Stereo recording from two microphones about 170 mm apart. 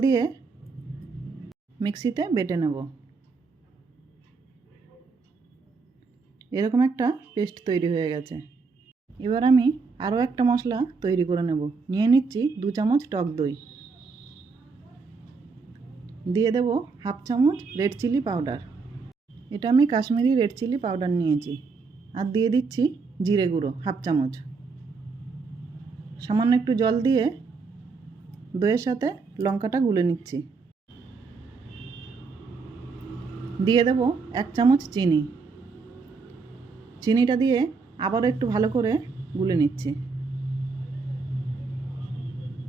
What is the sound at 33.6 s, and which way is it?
A woman's voice, 25° right (ahead or behind).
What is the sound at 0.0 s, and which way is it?
Speech, 20° right (ahead or behind).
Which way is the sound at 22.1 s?
25° right (ahead or behind).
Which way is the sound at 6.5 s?
20° right (ahead or behind).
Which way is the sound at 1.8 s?
25° right (ahead or behind).